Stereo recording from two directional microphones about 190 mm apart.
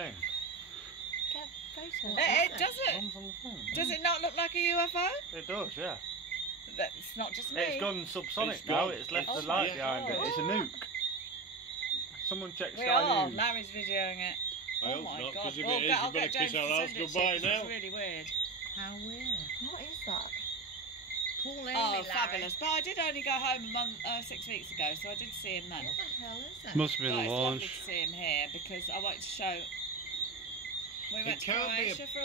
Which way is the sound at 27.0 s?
5° right (ahead or behind).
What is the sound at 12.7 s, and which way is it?
Speech, 60° left (ahead or behind).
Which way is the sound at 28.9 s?
50° left (ahead or behind).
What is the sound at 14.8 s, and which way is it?
Speech, 40° left (ahead or behind).